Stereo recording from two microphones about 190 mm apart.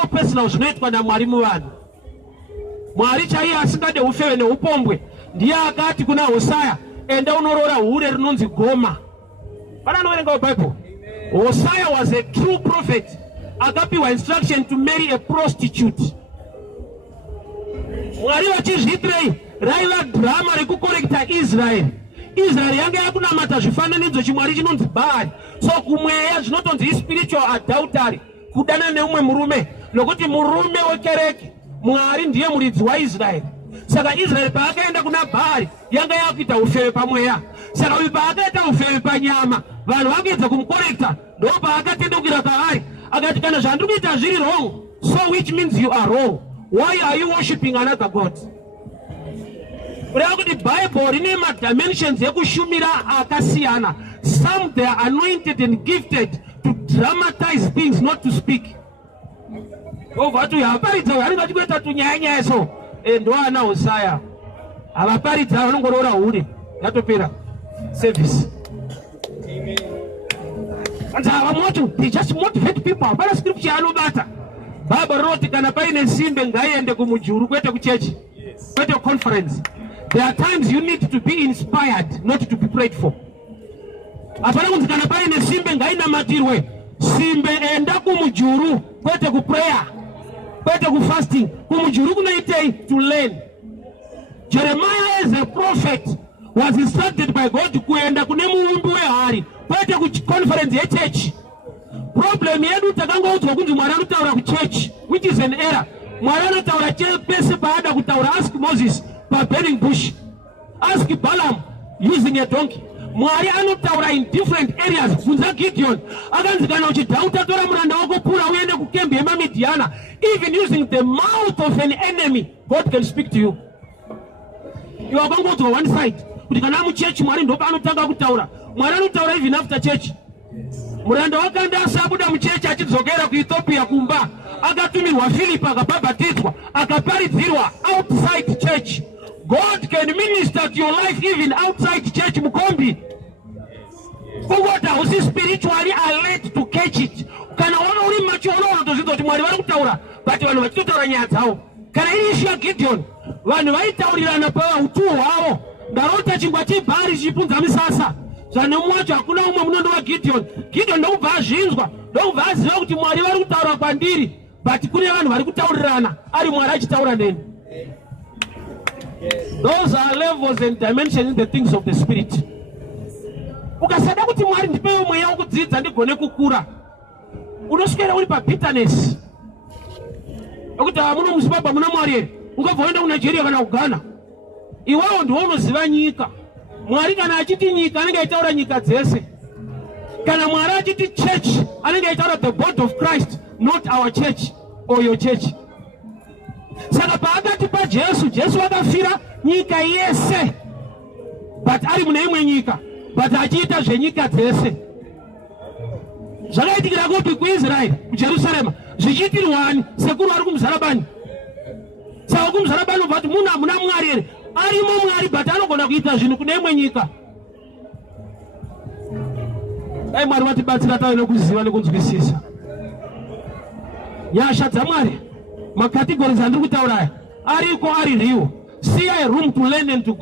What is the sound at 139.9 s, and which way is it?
Speech, 60° right (ahead or behind).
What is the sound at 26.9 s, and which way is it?
A man's voice, 65° right (ahead or behind).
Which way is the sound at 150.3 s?
55° right (ahead or behind).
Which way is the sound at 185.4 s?
60° right (ahead or behind).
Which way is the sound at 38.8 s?
65° right (ahead or behind).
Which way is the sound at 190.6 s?
60° right (ahead or behind).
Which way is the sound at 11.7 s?
60° right (ahead or behind).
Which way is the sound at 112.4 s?
60° right (ahead or behind).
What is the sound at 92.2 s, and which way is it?
A man's voice, 65° right (ahead or behind).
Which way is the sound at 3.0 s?
60° right (ahead or behind).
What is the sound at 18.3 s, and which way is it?
A man's voice, 60° right (ahead or behind).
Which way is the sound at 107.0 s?
60° right (ahead or behind).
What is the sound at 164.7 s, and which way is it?
A man's voice, 60° right (ahead or behind).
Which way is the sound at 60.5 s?
60° right (ahead or behind).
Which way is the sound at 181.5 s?
60° right (ahead or behind).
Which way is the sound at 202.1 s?
60° right (ahead or behind).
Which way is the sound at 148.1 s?
60° right (ahead or behind).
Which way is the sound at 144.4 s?
60° right (ahead or behind).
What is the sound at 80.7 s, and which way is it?
A man's voice, 60° right (ahead or behind).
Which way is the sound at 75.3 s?
60° right (ahead or behind).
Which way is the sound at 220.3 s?
60° right (ahead or behind).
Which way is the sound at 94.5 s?
65° right (ahead or behind).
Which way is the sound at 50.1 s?
60° right (ahead or behind).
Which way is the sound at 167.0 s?
60° right (ahead or behind).